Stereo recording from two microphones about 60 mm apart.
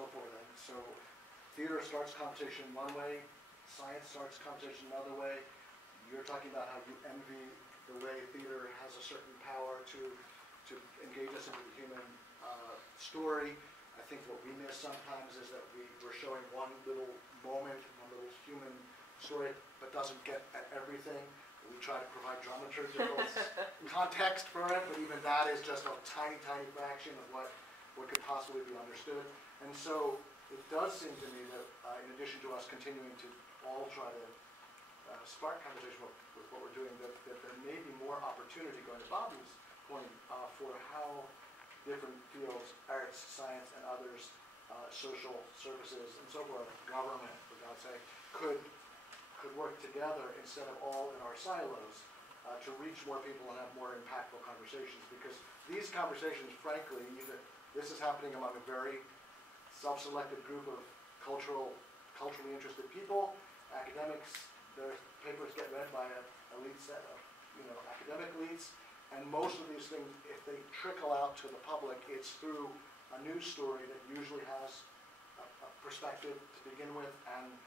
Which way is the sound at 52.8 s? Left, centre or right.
Left.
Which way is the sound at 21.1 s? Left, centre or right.
Centre.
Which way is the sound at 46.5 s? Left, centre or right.
Centre.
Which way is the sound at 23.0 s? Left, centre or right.
Right.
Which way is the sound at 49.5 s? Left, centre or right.
Centre.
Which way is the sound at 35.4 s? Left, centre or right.
Left.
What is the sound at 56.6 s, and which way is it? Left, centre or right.
Speech, centre.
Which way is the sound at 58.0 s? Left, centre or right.
Centre.